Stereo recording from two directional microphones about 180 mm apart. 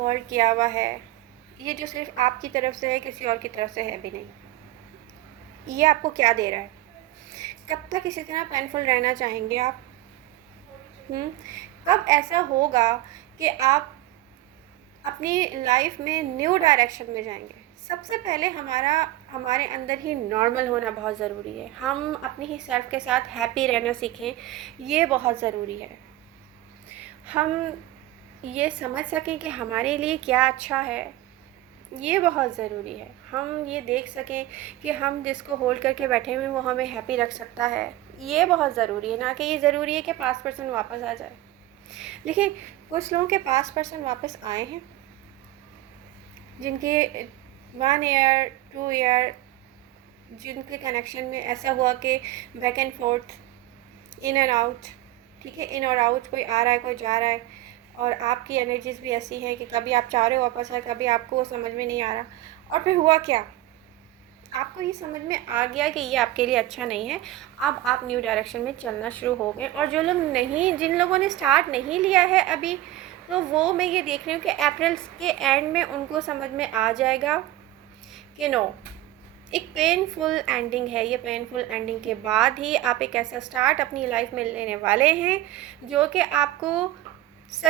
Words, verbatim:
और किया हुआ है, ये जो सिर्फ आपकी तरफ से है, किसी और की तरफ से है भी नहीं। ये आपको क्या दे रहा है? कब तक इसी तरह पेनफुल रहना चाहेंगे आप? हुँ? कब ऐसा होगा कि आप अपनी लाइफ में न्यू डायरेक्शन में जाएंगे? सबसे पहले हमारा हमारे अंदर ही नॉर्मल होना बहुत ज़रूरी है। हम अपनी ही सेल्फ के साथ हैप्पी रहना सीखें, ये बहुत ज़रूरी है। हम ये समझ सकें कि हमारे लिए क्या अच्छा है, ये बहुत ज़रूरी है। हम ये देख सकें कि हम जिसको होल्ड करके बैठे हुए वो हमें हैप्पी रख सकता है, ये बहुत ज़रूरी है। ना कि ये ज़रूरी है कि पास्ट पर्सन वापस आ जाए। देखिए, कुछ लोगों के पास्ट पर्सन वापस आए हैं जिनके वन ईयर टू ईयर जिनके कनेक्शन में ऐसा हुआ कि back and fourth, in and out, ठीक है, इन और आउट, कोई आ रहा है कोई जा रहा है, और आपकी एनर्जीज़ भी ऐसी हैं कि कभी आप चाह रहे हो वापस आए, कभी आपको वो समझ में नहीं आ रहा। और फिर हुआ क्या? आपको ये समझ में आ गया कि ये आपके लिए अच्छा नहीं है, अब आप न्यू डायरेक्शन में चलना शुरू हो गए। और जो लोग नहीं जिन लोगों ने स्टार्ट नहीं लिया है अभी, तो वो मैं ये देख रही हूँ कि अप्रैल के एंड में उनको समझ में आ जाएगा कि नो, एक पेनफुल एंडिंग है। ये पेनफुल एंडिंग के बाद ही आप एक ऐसा स्टार्ट अपनी लाइफ में लेने वाले हैं जो कि आपको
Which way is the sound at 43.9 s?
20° right (ahead or behind).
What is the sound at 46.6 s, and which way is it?
A woman's voice, 20° right (ahead or behind).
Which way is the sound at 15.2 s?
20° right (ahead or behind).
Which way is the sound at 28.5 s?
5° right (ahead or behind).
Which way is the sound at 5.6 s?
20° right (ahead or behind).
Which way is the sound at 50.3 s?
20° right (ahead or behind).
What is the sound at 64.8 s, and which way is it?
A woman's voice, 20° right (ahead or behind).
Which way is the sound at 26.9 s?
10° right (ahead or behind).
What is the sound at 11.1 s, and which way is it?
A woman's voice, 20° right (ahead or behind).